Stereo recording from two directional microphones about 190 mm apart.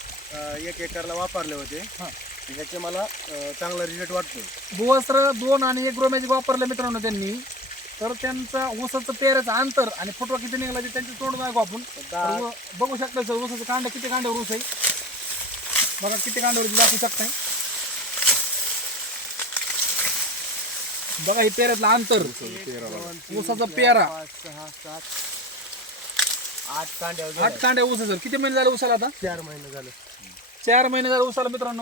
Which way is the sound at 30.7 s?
40° right (ahead or behind).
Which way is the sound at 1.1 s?
Centre (ahead or behind).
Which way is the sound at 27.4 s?
70° right (ahead or behind).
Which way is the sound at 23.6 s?
70° right (ahead or behind).